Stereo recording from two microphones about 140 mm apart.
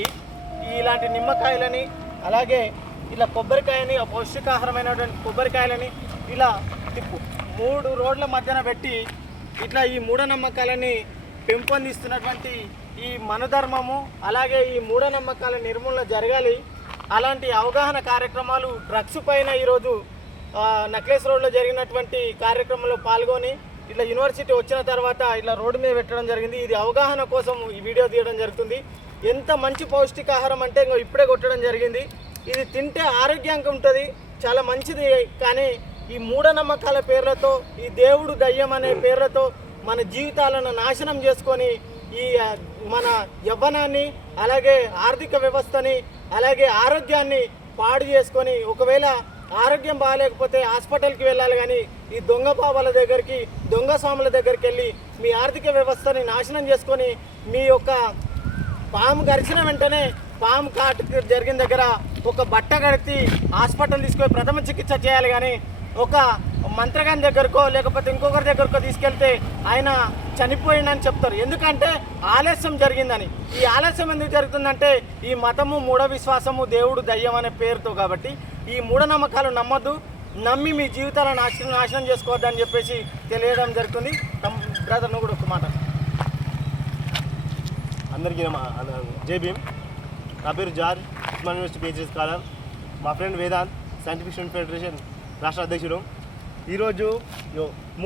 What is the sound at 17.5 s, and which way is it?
Speech, 20° right (ahead or behind).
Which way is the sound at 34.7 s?
60° right (ahead or behind).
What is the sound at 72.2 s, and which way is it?
Speech, 20° right (ahead or behind).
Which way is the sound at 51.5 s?
80° right.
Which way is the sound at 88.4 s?
5° left (ahead or behind).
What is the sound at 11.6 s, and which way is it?
Speech, 85° right.